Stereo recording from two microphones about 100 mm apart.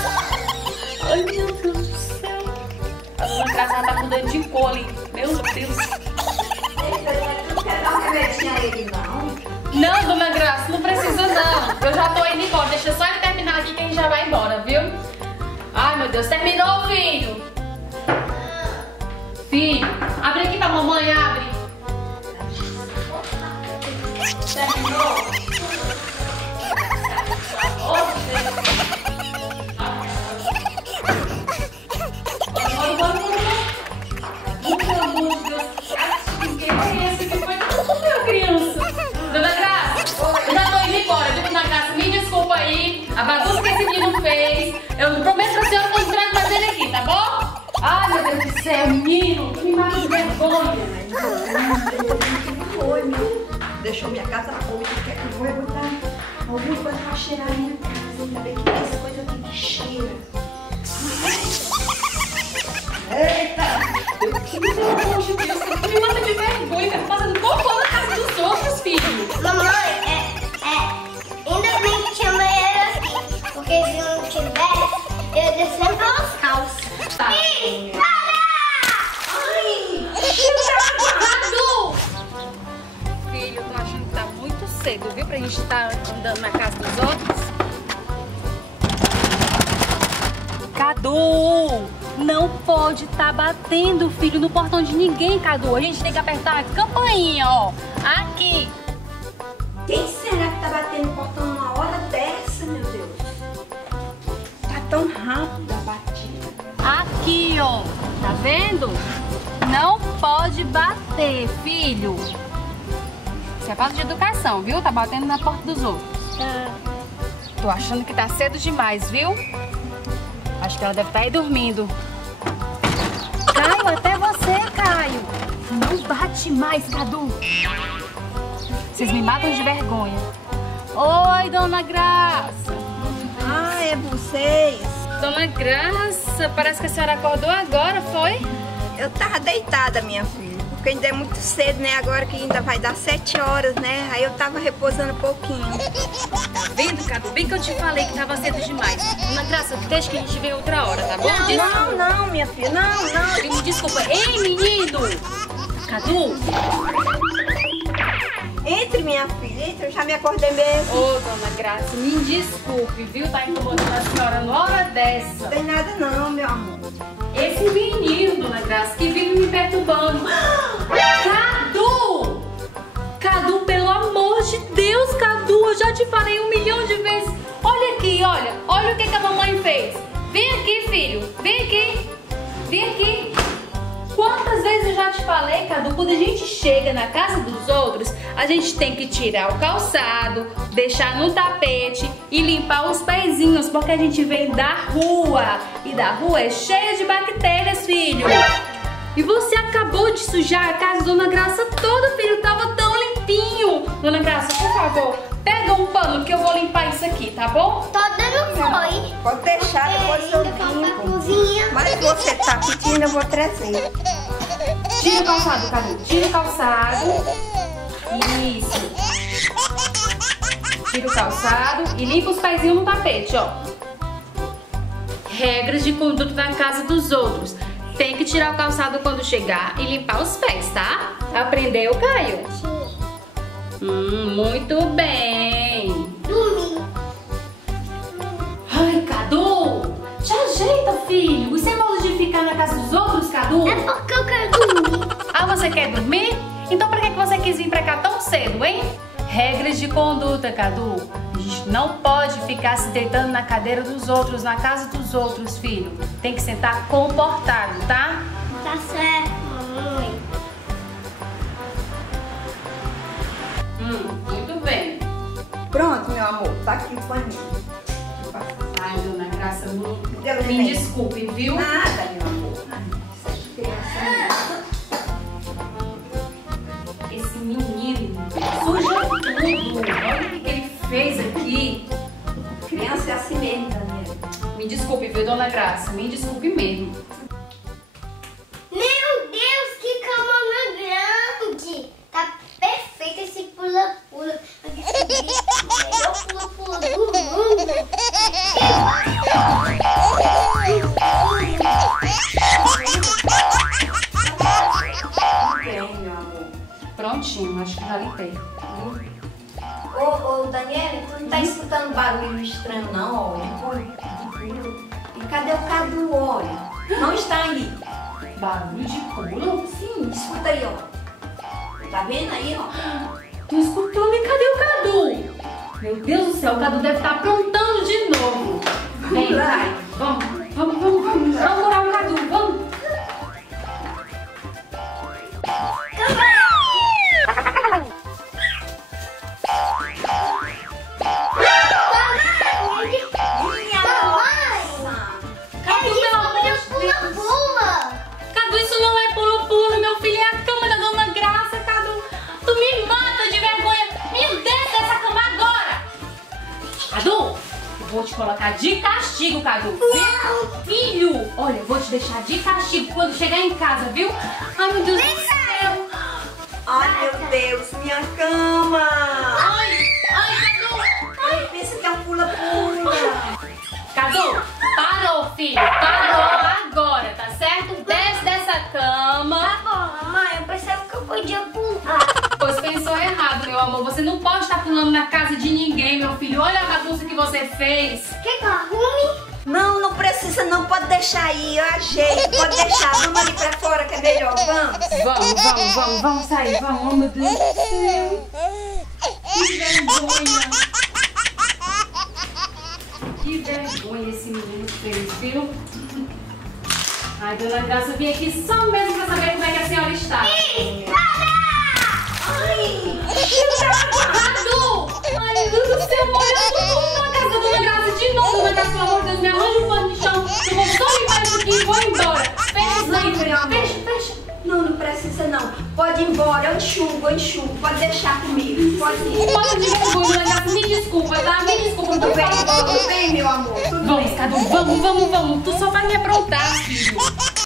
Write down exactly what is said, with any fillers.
Ai, meu Deus do céu. A dona Graça tá mudando de cor ali. Meu Deus. Não quer dar um remedinho a ele, não? Não, dona Graça, não precisa não. Eu já tô indo embora. Deixa só ele terminar aqui que a gente já vai embora, viu? Ai, meu Deus. Terminou, filho? Filho, abre aqui pra mamãe, abre. Terminou? A bagunça que esse menino fez, eu prometo pra senhora que eu entrego mais ele aqui, tá bom? Ai, meu Deus do céu, menino, tu me mata de vergonha. Foi, menino. Deixou minha casa ruim, quer que eu vou botar alguma coisa pra cheirar a minha casa. Ainda bem que essa coisa aqui que cheira. Eita! Que vergonha, Deus, tu me mata de vergonha, tá fazendo cocô na casa dos outros, filho. Mamãe, é, é, ainda bem que tinha banheiro. Porque se não tivesse, eu ia descer pelas calças. Tá. Ih, para! Ai! Errado! Filho, eu tô achando que tá muito cedo, viu? Pra gente estar andando na casa dos outros. Cadu! Não pode estar batendo, filho, no portão de ninguém, Cadu. A gente tem que apertar a campainha, ó. Aqui. Quem será que tá batendo no portão numa hora dessa, meu Deus? Tão rápido a batida. Aqui, ó. Tá vendo? Não pode bater, filho. Isso é falta de educação, viu? Tá batendo na porta dos outros. Tá. Tô achando que tá cedo demais, viu? Acho que ela deve estar aí dormindo. Caio, até você, Caio. Não bate mais, Cadu. Vocês me matam de vergonha. Oi, dona Graça. Ah, é vocês? Dona Graça, parece que a senhora acordou agora, foi? Eu tava deitada, minha filha, porque ainda é muito cedo, né? Agora que ainda vai dar sete horas, né? Aí eu tava repousando um pouquinho. Tá vendo, Cadu? Bem que eu te falei que tava cedo demais. Dona Graça, deixa que a gente vê outra hora, tá bom? Não, não, não, minha filha, não, não. Me desculpa. Ei, menino! Cadu! Entre, minha filha, entre, eu já me acordei mesmo. Ô, dona Graça, me desculpe, viu? Tá incomodando a senhora na hora dessa. Não tem nada não, meu amor. Esse menino, dona Graça, que vive me perturbando. Cadu! Cadu, pelo amor de Deus, Cadu, eu já te falei um milhão de vezes. Olha aqui, olha, olha o que, que a mamãe fez. Vem aqui, filho, vem aqui, vem aqui. Quantas vezes eu já te falei, Cadu, quando a gente chega na casa dos outros, a gente tem que tirar o calçado, deixar no tapete e limpar os pezinhos, porque a gente vem da rua. E da rua é cheia de bactérias, filho. E você acabou de sujar a casa da Dona Graça toda, filho. Tava tão limpinho. Dona Graça, por favor, pega um pano que eu vou limpar isso aqui, tá bom? Toda não foi. Pode deixar, depois eu limpo. Mas você tá pedindo, eu vou trazer. Tira o calçado, Cadu. Tira o calçado. Isso. Tira o calçado e limpa os pezinhos no tapete, ó. Regras de conduta na casa dos outros. Tem que tirar o calçado quando chegar e limpar os pés, tá? Aprendeu, Caio? Sim. Hum, muito bem. Ai, Cadu! Te ajeita, filho. Isso é modo de ficar na casa dos outros, Cadu? É porque eu quero dormir. Ah, você quer dormir? Então pra que você quis vir pra cá tão cedo, hein? Regras de conduta, Cadu. A gente não pode ficar se deitando na cadeira dos outros, na casa dos outros, filho. Tem que sentar comportado, tá? Tá certo, mamãe. Hum, muito bem. Pronto, meu amor. Tá aqui o paninho. Ai, dona Graça, me, me desculpe, viu? Nada, meu amor. Esse menino suja tudo. Olha o que, que ele fez aqui. Criança é assim mesmo, Daniela. Me desculpe, viu, dona Graça? Me desculpe mesmo. Meu Deus, que cama grande! Tá perfeito esse pula-pula. Eu descobri o melhor pula-pula do mundo. Prontinho, acho que já limpei. Ô, ô, Daniela, tu não tá escutando barulho estranho não, olha. E cadê o Cadu, olha? Não está aí. Barulho de pulo? Sim, escuta aí, ó. Tá vendo aí, ó? Tô escutando e cadê o Cadu? Meu Deus do céu, o Cadu deve estar aprontando de novo. Vem, vai. Vamos, vamos, vamos, vamos procurar o Cadu, vamos. Vou te colocar de castigo, Cadu. Não. Filho, olha, eu vou te deixar de castigo quando chegar em casa, viu? Ai, meu Deus do céu. Ai, meu Deus, minha cama. Ai, ai, Cadu. Ai, pensa que é um pula-pula. Cadu, parou, filho. Parou agora, tá certo? Desce dessa cama. Tá bom, mamãe, eu pensava que eu podia pular. Pois pensou errado, meu amor. Você não pode estar pulando na casa de ninguém, meu filho. Olha a bagunça que você fez. Quer que eu arrume? Não, não precisa não. Pode deixar aí, eu ajeito. Pode deixar. Vamos ali pra fora que é melhor. Vamos. Vamos, vamos, vamos. Vamos sair. Vamos, oh, meu Deus do céu. Que vergonha. Que vergonha esse menino fez, viu? Ai, dona Graça, eu vim aqui só mesmo pra saber como é que a senhora está. Ai, Cadu! Ai, meu Deus do céu, olha tudo na casa da dona Graça de novo. Dona Graça, pelo amor de Deus, me arranja um pano de chão. Eu vou só limpar isso aqui e vou embora. Fecha isso aí, fecha, fecha. Não, não precisa não. Pode ir embora, eu enxugo, eu enxugo. Pode deixar comigo, pode ir. Pode ir comigo, dona Graça, me desculpa, tá? Me desculpa, tudo bem, tudo bem, meu amor. Tudo vamos, bem. Cadu, vamos, vamos, vamos. Tu só vai me aprontar, filho.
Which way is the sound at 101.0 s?
Centre (ahead or behind).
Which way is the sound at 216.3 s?
20° left (ahead or behind).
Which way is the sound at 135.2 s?
Centre (ahead or behind).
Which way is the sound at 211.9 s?
Centre (ahead or behind).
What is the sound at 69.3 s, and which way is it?
Music, centre (ahead or behind).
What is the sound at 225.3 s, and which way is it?
A woman's voice, centre (ahead or behind).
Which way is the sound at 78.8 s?
Centre (ahead or behind).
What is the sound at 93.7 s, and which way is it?
A woman's voice, 15° right (ahead or behind).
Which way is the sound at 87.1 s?
10° left (ahead or behind).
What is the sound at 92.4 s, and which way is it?
Speech, 5° right (ahead or behind).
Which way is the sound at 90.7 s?
25° right (ahead or behind).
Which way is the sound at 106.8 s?
30° right (ahead or behind).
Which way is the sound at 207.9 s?
10° right (ahead or behind).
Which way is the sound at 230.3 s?
5° right (ahead or behind).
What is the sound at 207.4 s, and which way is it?
A woman's voice, 5° left (ahead or behind).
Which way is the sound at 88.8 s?
10° left (ahead or behind).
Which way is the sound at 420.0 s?
Centre (ahead or behind).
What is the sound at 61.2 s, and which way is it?
Music, centre (ahead or behind).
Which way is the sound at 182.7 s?
15° left (ahead or behind).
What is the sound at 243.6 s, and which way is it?
Speech, 5° left (ahead or behind).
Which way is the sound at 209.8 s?
30° right (ahead or behind).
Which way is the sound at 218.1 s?
Centre (ahead or behind).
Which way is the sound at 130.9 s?
20° right (ahead or behind).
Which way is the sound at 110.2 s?
10° right (ahead or behind).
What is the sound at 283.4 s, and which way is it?
Speech, centre (ahead or behind).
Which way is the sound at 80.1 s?
Centre (ahead or behind).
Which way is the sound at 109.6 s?
Centre (ahead or behind).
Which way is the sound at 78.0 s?
Centre (ahead or behind).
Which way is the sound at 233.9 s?
5° right (ahead or behind).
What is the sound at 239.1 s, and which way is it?
Music, 5° right (ahead or behind).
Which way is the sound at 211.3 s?
40° right (ahead or behind).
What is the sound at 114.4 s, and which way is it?
A woman's voice, 15° right (ahead or behind).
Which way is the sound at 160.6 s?
15° left (ahead or behind).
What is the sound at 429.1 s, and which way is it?
A child's voice, centre (ahead or behind).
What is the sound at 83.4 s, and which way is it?
Music, 5° right (ahead or behind).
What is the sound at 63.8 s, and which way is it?
Music, centre (ahead or behind).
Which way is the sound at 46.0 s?
Centre (ahead or behind).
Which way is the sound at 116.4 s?
5° right (ahead or behind).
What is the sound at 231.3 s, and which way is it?
Music, 15° right (ahead or behind).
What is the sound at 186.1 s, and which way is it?
A woman's voice, 5° left (ahead or behind).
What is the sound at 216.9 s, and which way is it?
Speech, centre (ahead or behind).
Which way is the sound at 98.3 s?
25° right (ahead or behind).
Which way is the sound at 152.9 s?
Centre (ahead or behind).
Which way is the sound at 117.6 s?
15° right (ahead or behind).